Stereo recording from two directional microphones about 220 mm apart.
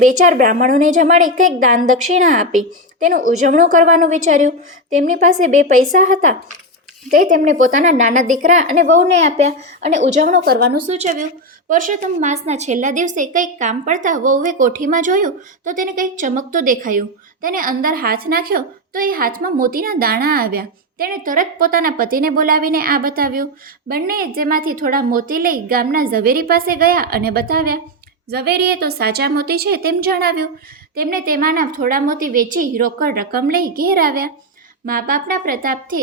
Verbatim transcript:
બે ચાર બ્રાહ્મણોને જમાડી કંઈક દાન દક્ષિણા આપી તેનું ઉજવણું કરવાનું વિચાર્યું. તેમની પાસે બે પૈસા હતા તે તેમણે પોતાના નાના દીકરા અને વહુને આપ્યા અને ઉજવણું કરવાનું સૂચવ્યું. પુરુષોત્તમ માસના છેલ્લા દિવસે કંઈક કામ પડતા વહુએ કોઠીમાં જોયું તો તેને કંઈક ચમકતું દેખાયું. તેને અંદર હાથ નાખ્યો તો એ હાથમાં મોતીના દાણા આવ્યા. તેણે તરત પોતાના પતિને બોલાવીને આ બતાવ્યું. બંને જેમાંથી થોડા મોતી લઈ ગામના ઝવેરી પાસે ગયા અને બતાવ્યા. ઝવેરીએ તો સાચા મોતી છે તેમ જણાવ્યું. તેમણે તેમાંના થોડા મોતી વેચી રોકડ રકમ લઈ ઘેર આવ્યા. મા બાપના પ્રતાપથી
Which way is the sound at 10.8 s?
30° right (ahead or behind).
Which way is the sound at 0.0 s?
35° right (ahead or behind).